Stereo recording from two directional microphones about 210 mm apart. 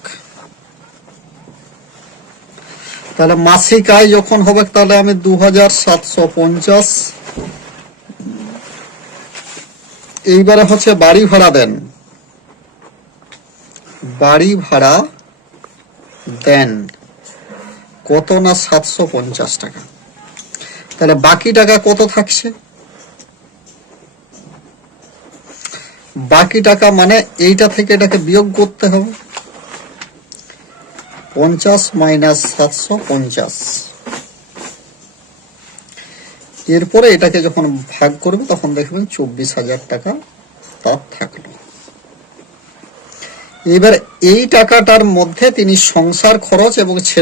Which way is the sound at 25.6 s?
50° left (ahead or behind).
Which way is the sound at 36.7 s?
45° left (ahead or behind).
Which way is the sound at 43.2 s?
45° left (ahead or behind).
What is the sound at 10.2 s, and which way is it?
Speech, 50° left (ahead or behind).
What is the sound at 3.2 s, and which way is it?
Speech, 45° left (ahead or behind).